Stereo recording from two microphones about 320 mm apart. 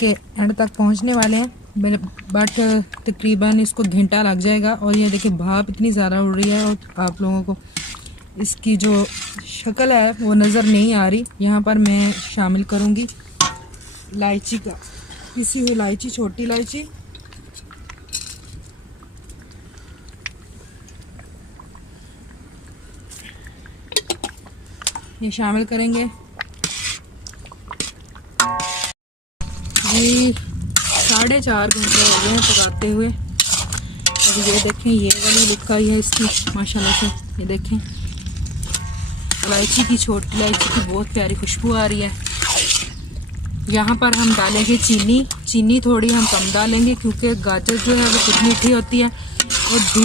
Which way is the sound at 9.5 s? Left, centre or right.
Centre.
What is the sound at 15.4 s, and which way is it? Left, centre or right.
Speech, centre.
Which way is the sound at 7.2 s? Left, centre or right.
Left.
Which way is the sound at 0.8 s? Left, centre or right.
Centre.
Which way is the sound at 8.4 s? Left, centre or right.
Left.